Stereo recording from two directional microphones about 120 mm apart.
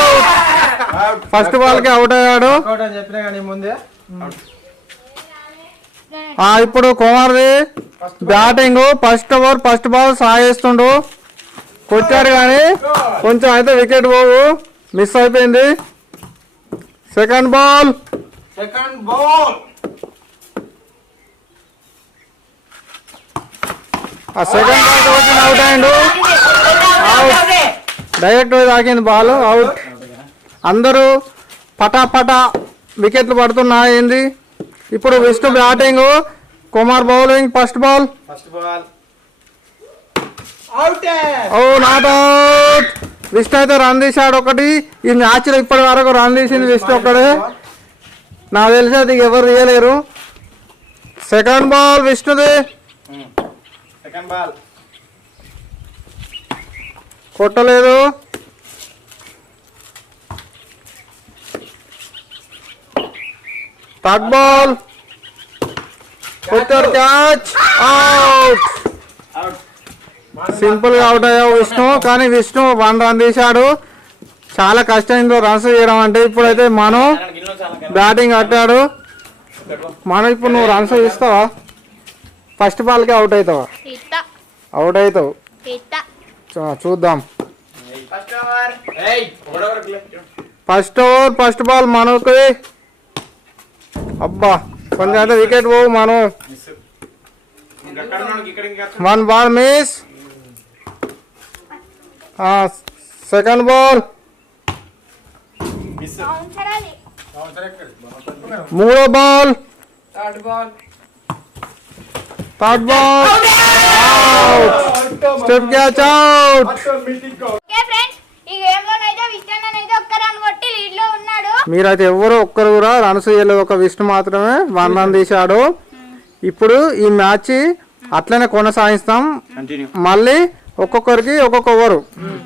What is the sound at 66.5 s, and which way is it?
A man's voice, 5° right (ahead or behind).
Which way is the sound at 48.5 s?
15° right (ahead or behind).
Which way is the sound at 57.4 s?
10° right (ahead or behind).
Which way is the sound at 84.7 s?
15° right (ahead or behind).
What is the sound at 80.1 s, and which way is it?
Speech, 15° right (ahead or behind).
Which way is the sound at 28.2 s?
10° right (ahead or behind).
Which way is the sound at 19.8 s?
10° right (ahead or behind).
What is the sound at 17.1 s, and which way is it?
Speech, 5° right (ahead or behind).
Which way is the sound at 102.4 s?
5° right (ahead or behind).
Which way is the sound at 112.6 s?
5° right (ahead or behind).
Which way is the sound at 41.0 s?
5° right (ahead or behind).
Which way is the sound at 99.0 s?
Centre (ahead or behind).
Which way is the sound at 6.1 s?
20° right (ahead or behind).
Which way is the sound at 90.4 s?
5° right (ahead or behind).